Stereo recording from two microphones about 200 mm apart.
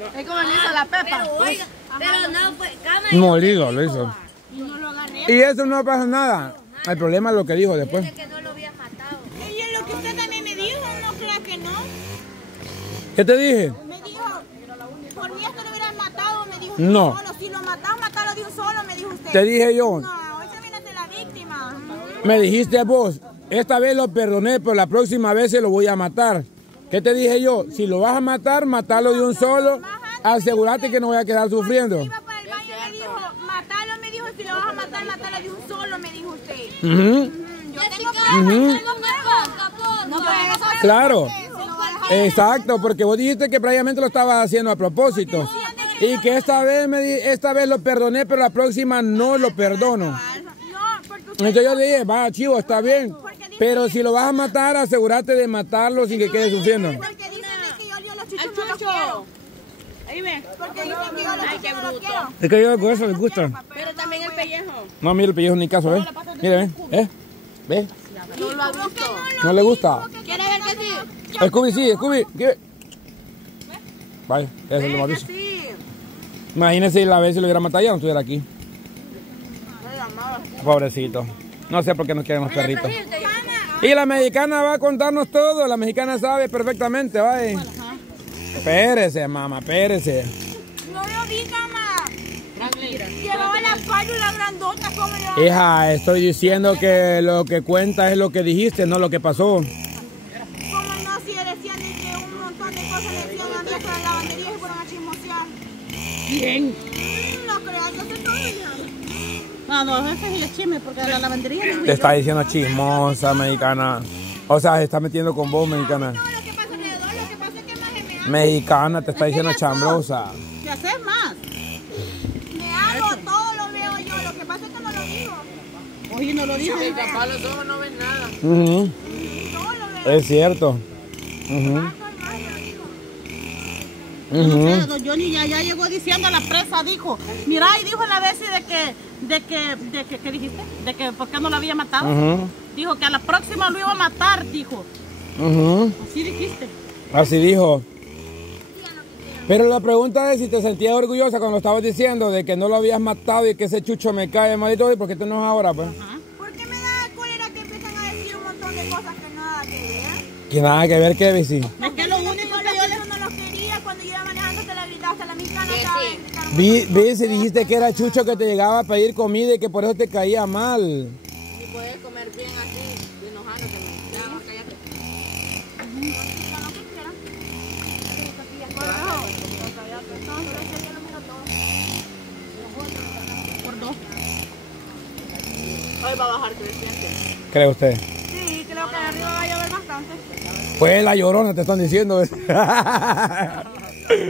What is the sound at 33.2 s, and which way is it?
Vehicle, 5° left (ahead or behind).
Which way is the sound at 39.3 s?
25° left (ahead or behind).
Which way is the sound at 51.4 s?
30° left (ahead or behind).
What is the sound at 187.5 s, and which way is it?
Speech, 25° left (ahead or behind).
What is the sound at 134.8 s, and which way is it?
Speech, 40° right (ahead or behind).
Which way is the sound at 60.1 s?
35° left (ahead or behind).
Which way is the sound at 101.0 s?
10° left (ahead or behind).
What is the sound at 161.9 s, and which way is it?
Music, 40° right (ahead or behind).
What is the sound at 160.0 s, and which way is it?
Speech, 20° left (ahead or behind).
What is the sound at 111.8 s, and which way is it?
Speech, 10° left (ahead or behind).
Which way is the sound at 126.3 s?
35° right (ahead or behind).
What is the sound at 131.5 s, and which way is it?
Pulleys, 25° left (ahead or behind).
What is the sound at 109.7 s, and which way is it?
Speech, 25° right (ahead or behind).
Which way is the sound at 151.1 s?
30° left (ahead or behind).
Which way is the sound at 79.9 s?
20° left (ahead or behind).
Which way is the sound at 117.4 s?
35° left (ahead or behind).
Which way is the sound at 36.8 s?
30° left (ahead or behind).